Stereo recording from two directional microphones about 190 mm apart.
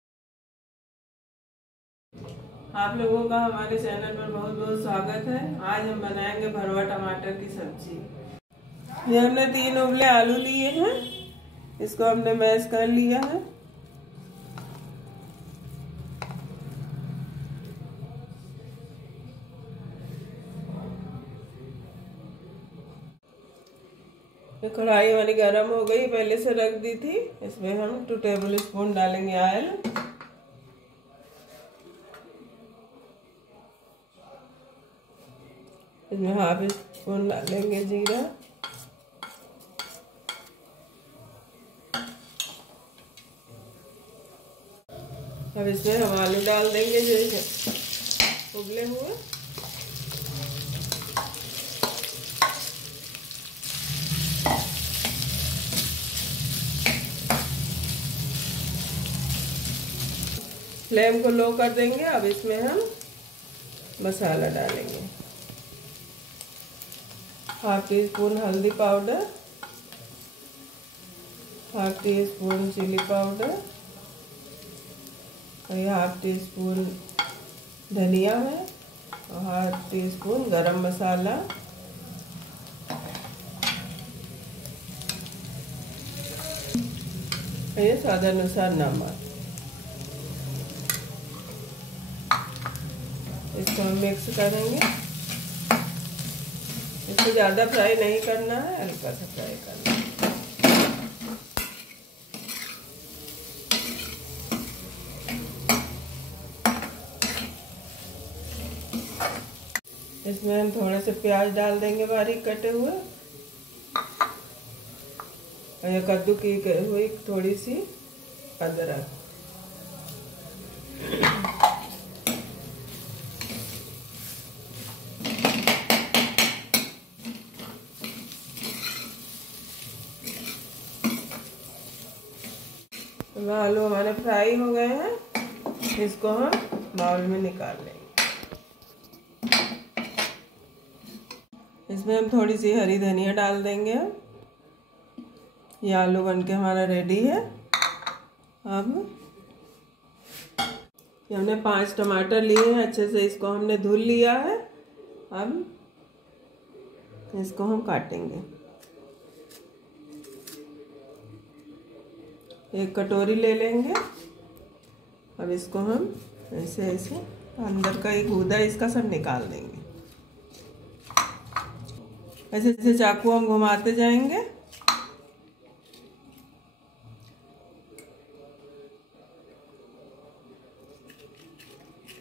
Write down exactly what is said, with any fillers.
आप लोगों का हमारे चैनल पर बहुत बहुत स्वागत है। आज हम बनाएंगे भरवा टमाटर की सब्जी। ये हमने तीन उबले आलू लिए हैं, इसको हमने मैश कर लिया है। कढ़ाई हमारी गर्म हो गई, पहले से रख दी थी। इसमें हम टू टेबल स्पून डालेंगे ऑयल। इसमें हाफ स्पून डालेंगे जीरा, अब इसमें हम आलू डाल देंगे जो उबले हुए। फ्लेम को लो कर देंगे। अब इसमें हम मसाला डालेंगे, हाफ टी स्पून हल्दी powder, half tea spoon chilli powder, और हाफ टी स्पून धनिया है, और हाफ टी स्पून गरम मसाला, ये स्वाद अनुसार नमक। इसको हम मिक्स करेंगे। इसको ज़्यादा फ्राई नहीं करना है, हल्का सा फ्राई करना है। इसमें हम थोड़े से प्याज डाल देंगे बारीक कटे हुए, और ये कद्दू की हुई थोड़ी सी अदरक। आलू हमारे फ्राई हो गए हैं, इसको हम बाउल में निकाल लेंगे। इसमें हम थोड़ी सी हरी धनिया डाल देंगे। ये आलू बनके हमारा रेडी है। अब ये हमने पांच टमाटर लिए हैं, अच्छे से इसको हमने धुल लिया है। अब इसको हम काटेंगे। एक कटोरी ले लेंगे। अब इसको हम ऐसे ऐसे अंदर का एक गूदा इसका सब निकाल देंगे। ऐसे ऐसे चाकू हम घुमाते जाएंगे।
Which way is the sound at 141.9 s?
30° right (ahead or behind).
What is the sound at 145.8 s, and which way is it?
Speech, 30° right (ahead or behind).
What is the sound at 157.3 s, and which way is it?
Speech, 15° right (ahead or behind).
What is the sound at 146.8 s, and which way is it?
Speech, 15° right (ahead or behind).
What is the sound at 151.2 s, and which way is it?
A woman's voice, 20° right (ahead or behind).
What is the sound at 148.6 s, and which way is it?
Speech, 35° right (ahead or behind).